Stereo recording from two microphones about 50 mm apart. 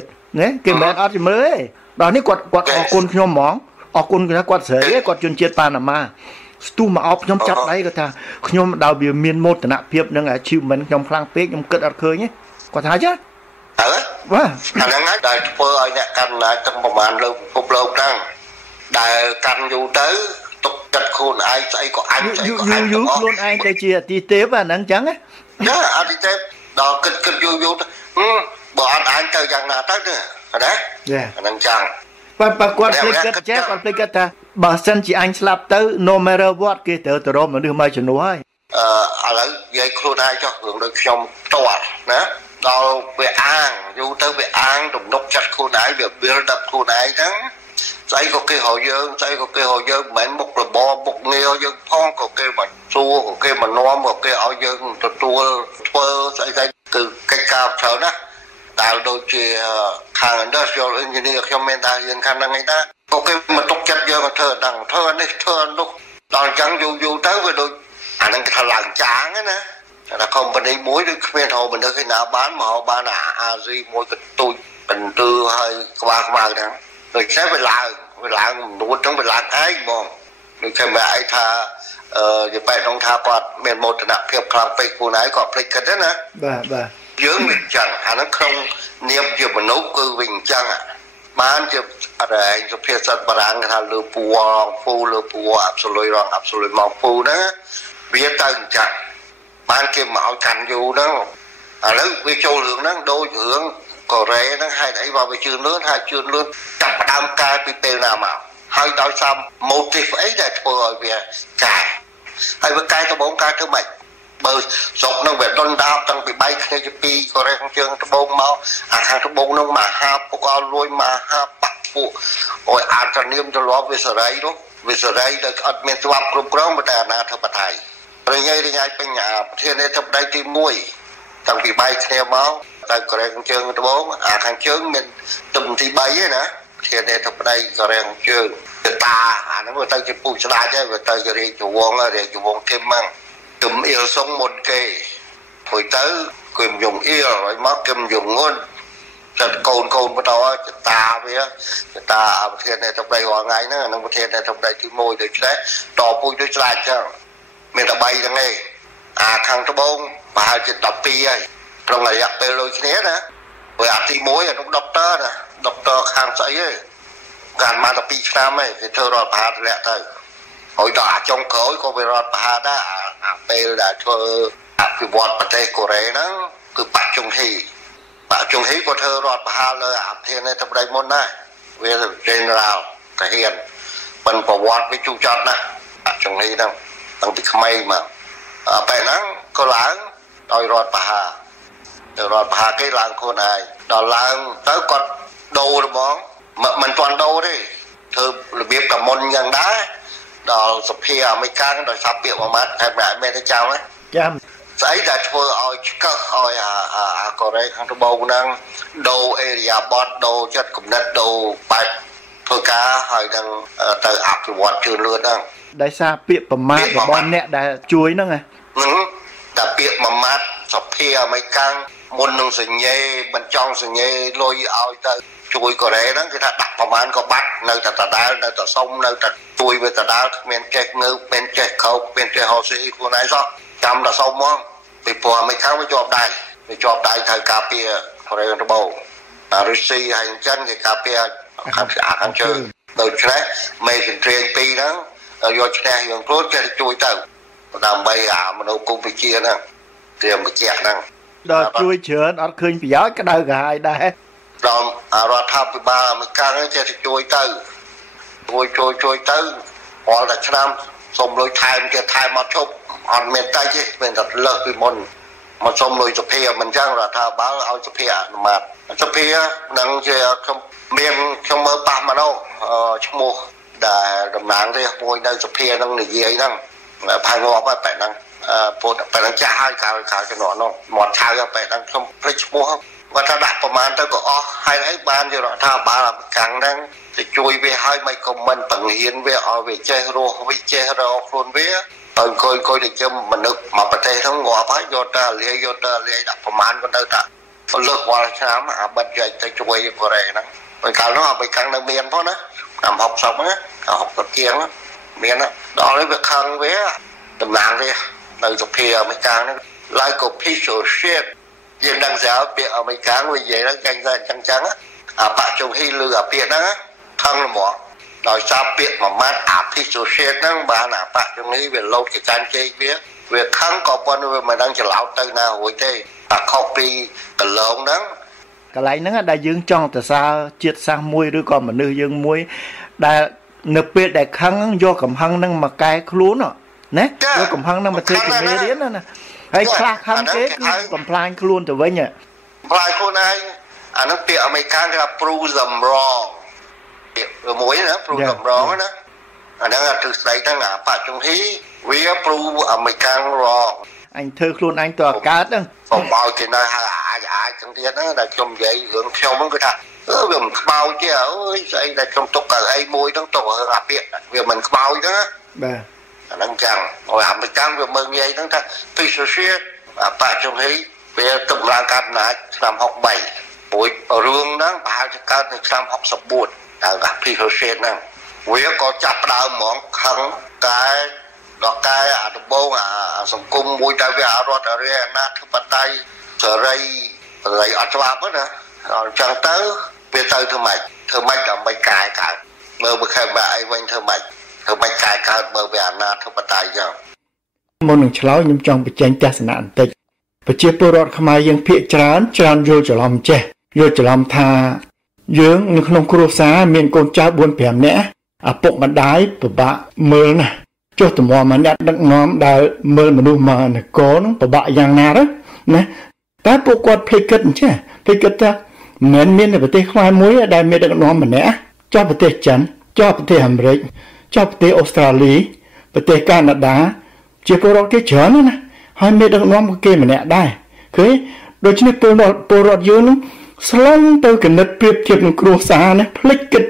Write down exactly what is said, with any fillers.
nè cái mẹ ở thì mới đó ní quạt quạt ở côn nhom mỏng ở côn cái quạt sấy quạt chuyên chiết Panama tu mà ốp nhom chặt đấy cái thà nhom đào biểu miền một từ nạp hiệp nâng ở chịu mình nhom khang pek nhom cất ở khơi nhé quạt thái chứ vâng thằng đang nói đại phơi ở nhà căn là trong một màn lâu cục lâu trăng đại căn dù tới tục chặt khôn ai chạy có anh chạy có anh có luôn ai chạy chia tí tế và nắng trắng á đó anh tí tế đó kịch kịch dù dù bỏ anh anh tới rằng nào tới nữa đấy nắng trắng và và quạt plei cất chết quạt plei cất ta bà sân chị anh slap tới no matter what kia tới từ đó mà đưa mai cho nó hay ờ à lấy vậy khôn ai cho hưởng được trong toàn nè đó về ăn dù tới về ăn đụng nóc chặt khôn ai về build up khôn ai đó xây có cái hồ dương xây có cái hồ dương mẹ mục là bò mục nghèo dương phong có cái mà chua có cái mà non có cái ao dương cho chua chua xây xây từ cái cao trở đó tạo đôi chỉ hàng industrial engineer trong men ta hiện khả năng người ta có cái mà tục chất dương thơ đằng thơ này thơ lúc đòn trắng dù dù tới với đôi anh đang thằng làng tráng á nè là không bên đây muối được bên hồ mình được khi nào bán mà họ bán à à gì mỗi cái tôi tình tư hơi qua qua đó rồi sẽ phải làm phải làm nuôi trong phải làm ai mong rồi khi mà ai tha giờ phải trong tha quạt miền một là phiệp làm phải cô nãy còn phải cái đó nè bà bà dưới mình chẳng anh nó không niệm chưa mà nấu cư bình chẳng à bán chưa ở đây cho phía sân bà đang thà lừa bùa phu lừa bùa absolute wrong absolute mong phu đó biết tên chẳng bán kia mạo cành dù đó à lớn vì châu lượng đó đôi hướng có rẻ nó hai đẩy vào về trường lớn hai trường lớn cặp đam ca bị tê nào mà hai đôi xong motive ấy là thôi về cài hay với cài cho bốn ca thứ mày bờ sọc nó về đôn đao tăng bị bay theo chụp pi có rẻ không trường cho bốn máu à hàng cho bốn nó mà ha bao lôi mà ha bắt phụ rồi ăn cho niêm cho nó về sợi đấy đó về sợi đấy được ăn men swap group đó mà ta na thợ bát thầy rồi ngay đi ngay bên nhà thiên này thập đây tìm muối tăng bị bay theo máu tại có rèn chương cho bố à thằng chương mình tùm thì bay ấy nè thì này thập đây có rèn chương người ta à nó người ta chỉ phụ ra chứ người ta chỉ đi chủ vong là để chủ vong thêm măng tùm yêu sống một kề hồi tới cùng dùng yêu rồi mất kim dùng ngôn chặt cồn cồn bắt đầu chặt ta với chặt ta thì này thập đây hoàng ngày nữa nó thì này thập đây thì môi được đấy đỏ vui được lại chứ mình đã bay ra ngay à thằng cho bông mà hai chuyện đọc pi ấy trong ngày gặp về lối thế nè rồi ăn thì mối là cũng doctor nè doctor khám sấy ấy gan mà đọc pi nam ấy thì thơ rồi bà lẹ thôi hồi đó trong khối có về rồi bà đã à về là thơ à cái vọt bát tê cổ rễ nó cứ bắt chung thì bắt chung thì có thơ rồi bà lời à thiên này tập đây môn này về general thể hiện mình có vọt với chú chót nè bắt chung thì đâu tăng bị may mà à bài nắng có láng đòi rót bà rồi bà cái làng khôn này đó làng tới còn đâu đó bóng mà mình toàn đâu đi thưa là biết là môn nhân đá đó sập hia mấy căng rồi sập biểu mà mắt hay mẹ mẹ thấy chào ấy ấy là thôi ôi cơ ôi à à có đây không có bầu năng đâu area bot đâu chất cũng đất đâu bài thôi cá hỏi đang từ áp từ quạt trường luôn đang đại sa biệp mà mát và bon nè đã chuối nó này đã biệp mà mát sập hia mấy căng môn nông sinh nhê bên trong sinh nhê lôi ao tới chui có đấy đó người ta đặt vào màn có bắt nơi ta ta đá nơi ta sông nơi ta chui về ta đá men chẹt ngư men chẹt khâu men chẹt hồ sĩ của này sao chăm là sông không bị phò mấy tháng mới chọp đây cái cho tay thời cà phê rồi nó bầu à Russia hành chân cái cà phê khám xả khám chơi từ đấy mấy cái truyền pi đó do này dùng tốt cho chui tàu làm bay à mà đâu cũng phải chia nè tiền một chẹt nè đó chui chữa nó khơi bị gió cái đầu gài đây rồi à rồi tháp ba mình căng nó cho chui tàu chui chui chui tàu hoặc là năm xong rồi thay cái thay mà chụp còn miền tây chứ miền thật lợi vì môn mà xong rồi chụp hè mình chăng là thà báo ao chụp hè mà chụp hè đang chơi không miền không mơ bạc mà đâu trong mùa để đầm nắng thì ngồi đây chụp hè đang để gì ấy đang phải ngó phải phải đang phải đang cha hai cả cả cái nọ nó một thay ra phải đang không phải mua không và ta đặtประมาณ tới có hai ấy ban rồi đó thà ba là càng đang thì chui về hai mấy comment bằng hiến về ở về chơi rô về chơi rô luôn về ơi coi coi để cho mình được mà bật tay không ngõ phải do ta lấy do ta lấy đặtประมาณ con đâu ta lực qua sáng mà bật dậy tới chui của này đó mình cả nó bị căng đang miền thôi đó làm học xong á học tập kiến đó miền đó đó lấy việc khăn với tầm nàng đi từ chụp kia mấy càng nó like a piece of shit riêng đang giáo việc ở mấy càng như vậy nó canh ra trắng trắng á à bạn chồng hy lừa ở biển đó khăn là mỏ đòi sao biển mà mát à piece of shit nó bà là bạn chồng hy về lâu cái can chơi biết việc khăn có con mà đang chờ lão tay nào hồi thế à copy cái lồng đó cái này nó đã dương trong từ sao triệt sang muối đứa con mà nữ dương muối đã nộp biệt để khăn do cầm hăng năng mà cái lúa nọ nè do cầm hăng năng mà chơi cái mê đến nè hay khác khăn kế cầm plan luôn từ với nhỉ plan con này à nó tiệm mấy can là prove them wrong rồi muối nữa prove them wrong đó à đó là từ đấy đang là bạn trong hí we prove ở mấy can wrong anh thưa luôn anh tòa cá đó còn bao cái này ai ai trong thiên đó là trong vậy hướng theo mấy cái thằng ơ vì mình bao chứ ơi đây là trong tục ở ai môi trong tục ở ngạp biệt vì mình bao chứ đang chẳng rồi làm mình căng việc mừng vậy đó ta phi sơ xuyết à bạn trong hí về từng lang cát này làm học bảy buổi ở rương đó ba cái cát này làm học sập buồn à gặp phi sơ xuyết nè với có chặt đào món khăn cái đó cái à đồ bông à sòng cung mùi tay về à rót ở đây nát thứ bắt tay sờ ray rồi ở cho áp nữa rồi chẳng tới về tới thưa mày thưa mày là mày cài cả mơ một khai bài quanh thưa mày thưa mày cài cả mơ về à nát thứ bắt tay cho môn mình cháo nhưng trong bị tranh test nạn tịch và chia bơ rót khai mai dương phiệt trán trán vô trở lòng che vô trở lòng tha dưỡng nhưng không có xá miền con trai buôn phèm nè à bụng bàn đái của bạn mơ nè cho tụi mò mà nhặt đặng ngóm đã mơ mà đu mà nó có nó của bạn giang na đó nè ta bộ quạt phê kết chứ phê kết ta miền miền này phải tê khoai muối ở đây miền đặng ngóm mà nè cho phải tê chắn cho phải tê hàm rịnh cho phải tê Australia phải tê Canada chỉ có đó cái chớn nữa nè hai miền đặng ngóm cái mà nè đây cái đôi chân bộ rót bộ rót dưới nó slong tới cái nứt piệp thiệp nó cua xa nè flick kết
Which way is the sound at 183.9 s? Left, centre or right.
Right.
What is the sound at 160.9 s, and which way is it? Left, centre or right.
A man's voice, right.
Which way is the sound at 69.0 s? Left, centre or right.
Right.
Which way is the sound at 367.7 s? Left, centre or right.
Right.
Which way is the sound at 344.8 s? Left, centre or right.
Right.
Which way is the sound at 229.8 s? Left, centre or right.
Right.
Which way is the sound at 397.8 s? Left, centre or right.
Centre.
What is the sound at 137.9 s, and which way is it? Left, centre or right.
A man's voice, right.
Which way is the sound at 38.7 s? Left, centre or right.
Right.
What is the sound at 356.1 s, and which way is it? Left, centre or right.
A man's voice, right.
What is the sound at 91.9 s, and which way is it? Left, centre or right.
A man's voice, right.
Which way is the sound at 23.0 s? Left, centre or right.
Right.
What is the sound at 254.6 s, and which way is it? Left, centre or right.
A man's voice, right.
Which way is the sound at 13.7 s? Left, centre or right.
Right.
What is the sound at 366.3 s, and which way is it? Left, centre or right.
A man's voice, right.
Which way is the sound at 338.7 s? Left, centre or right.
Centre.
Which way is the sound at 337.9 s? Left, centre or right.
Right.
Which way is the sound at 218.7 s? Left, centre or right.
Right.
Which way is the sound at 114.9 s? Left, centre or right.
Right.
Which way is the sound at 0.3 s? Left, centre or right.
Centre.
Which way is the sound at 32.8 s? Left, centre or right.
Right.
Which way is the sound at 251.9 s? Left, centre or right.
Centre.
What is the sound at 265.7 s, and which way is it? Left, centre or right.
A man's voice, right.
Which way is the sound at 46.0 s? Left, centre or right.
Right.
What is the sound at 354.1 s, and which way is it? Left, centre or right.
A man's voice, centre.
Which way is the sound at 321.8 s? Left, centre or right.
Right.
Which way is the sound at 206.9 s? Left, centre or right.
Right.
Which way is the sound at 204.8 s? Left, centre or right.
Right.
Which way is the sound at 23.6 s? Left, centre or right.
Centre.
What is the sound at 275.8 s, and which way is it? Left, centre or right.
A man's voice, right.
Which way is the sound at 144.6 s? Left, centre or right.
Right.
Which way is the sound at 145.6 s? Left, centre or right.
Right.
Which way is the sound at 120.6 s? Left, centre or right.
Right.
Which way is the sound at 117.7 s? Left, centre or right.
Right.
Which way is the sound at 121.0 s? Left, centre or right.
Right.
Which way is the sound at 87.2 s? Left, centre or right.
Right.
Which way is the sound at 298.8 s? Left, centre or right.
Right.